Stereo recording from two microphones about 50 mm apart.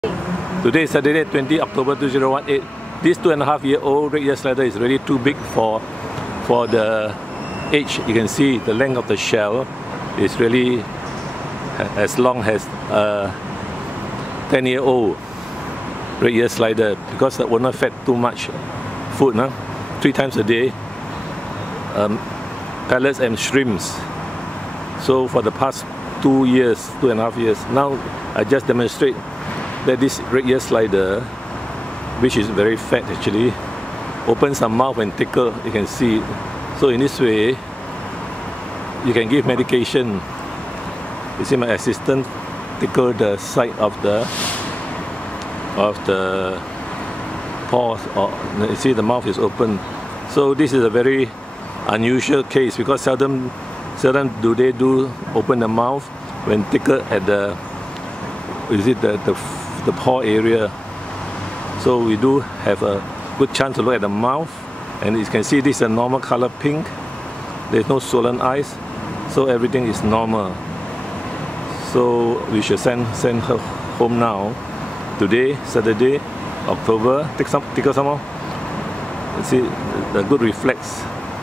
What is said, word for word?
Today is Saturday, twentieth October two thousand eighteen. This two and a half year old red ear slider is really too big for for the age. You can see the length of the shell is really as long as a ten year old red ear slider, because the owner fed too much food, huh? three times a day, um, pellets and shrimps. So for the past two years, two and a half years, now I just demonstrate that this red ear slider, which is very fat actually, opens her mouth and tickle, you can see. So in this way, you can give medication. You see my assistant tickle the side of the of the paws, or you see the mouth is open. So this is a very unusual case, because seldom seldom do they do open the mouth when tickled at the is it the, the the paw area. So we do have a good chance to look at the mouth, and you can see this is a normal color pink. There's no swollen eyes, so everything is normal. So we should send send her home now. Today, Saturday, October. Take some, tickle some more. See the good reflex.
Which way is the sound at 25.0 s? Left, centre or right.
Centre.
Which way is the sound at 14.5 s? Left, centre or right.
Centre.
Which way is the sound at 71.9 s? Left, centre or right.
Centre.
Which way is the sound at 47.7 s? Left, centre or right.
Centre.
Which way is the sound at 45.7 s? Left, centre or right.
Centre.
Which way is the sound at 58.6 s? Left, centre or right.
Centre.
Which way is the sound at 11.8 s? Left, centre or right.
Centre.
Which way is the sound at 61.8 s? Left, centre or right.
Centre.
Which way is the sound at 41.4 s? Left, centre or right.
Centre.